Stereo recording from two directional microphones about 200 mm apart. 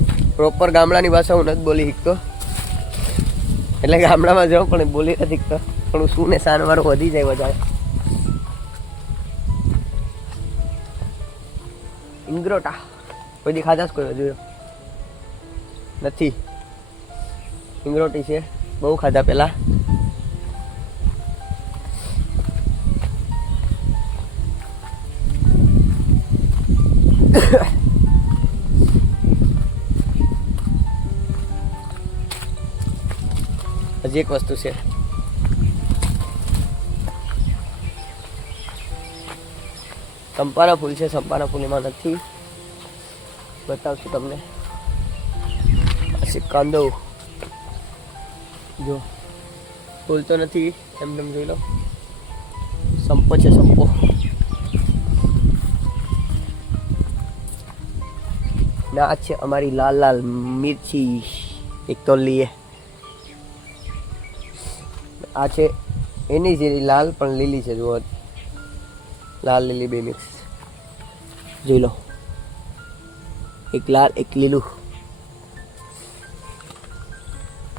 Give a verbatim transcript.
Proper ગામડાની ભાષા હું નથી બોલી શકતો, એટલે ગામડામાં જાઉં પણ બોલી નથી શકતો, પણ શું ને સાન મારું વધી જાય વધારે. ઇંગ્રોટા કોઈ દી ખાધા જ કોઈ હજુ નથી. ઇંગ્રોટી છે, બહુ ખાધા પહેલાં. હજી એક વસ્તુ છે, સંપાના ફૂલ છે. સંપાના ફૂલ એમાં નથી, બતાવશું તમને. પછી કાંદો જો ફૂલ તો નથી, એમ તમે જોઈ લો. સંપો છે, સંપો. ના આ છે અમારી લાલ લાલ મિર્ચી, એક તો લીએ. આ છે એની જેવી લાલ પણ લીલી છે, જુઓ લાલ લીલી બે મિક્સ. જોઈ લો, એક લાલ એક લીલું.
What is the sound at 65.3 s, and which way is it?
Speech, 20° right (ahead or behind).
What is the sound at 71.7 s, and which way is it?
Speech, 25° right (ahead or behind).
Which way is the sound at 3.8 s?
Centre (ahead or behind).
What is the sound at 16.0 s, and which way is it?
Speech, 5° left (ahead or behind).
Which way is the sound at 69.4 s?
20° right (ahead or behind).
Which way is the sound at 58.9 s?
Centre (ahead or behind).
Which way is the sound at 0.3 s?
5° left (ahead or behind).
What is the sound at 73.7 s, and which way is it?
Speech, 30° right (ahead or behind).